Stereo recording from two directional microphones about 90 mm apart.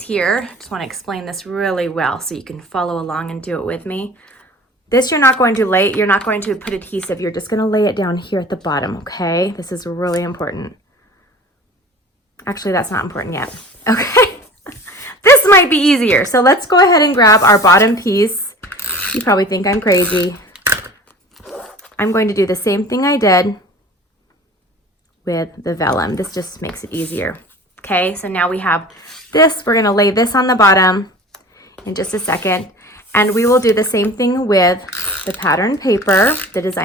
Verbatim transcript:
here, just want to explain this really well so you can follow along and do it with me. This you're not going to lay, you're not going to put adhesive, you're just going to lay it down here at the bottom, okay? This is really important. Actually, that's not important yet. Okay, this might be easier. So let's go ahead and grab our bottom piece. You probably think I'm crazy. I'm going to do the same thing I did with the vellum. This just makes it easier. Okay, so now we have this. We're gonna lay this on the bottom in just a second. And we will do the same thing with the pattern paper, the design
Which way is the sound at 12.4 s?
35° left (ahead or behind).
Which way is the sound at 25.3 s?
40° left (ahead or behind).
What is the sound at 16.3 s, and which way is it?
Speech, 35° left (ahead or behind).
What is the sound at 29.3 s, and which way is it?
A woman's voice, 40° left (ahead or behind).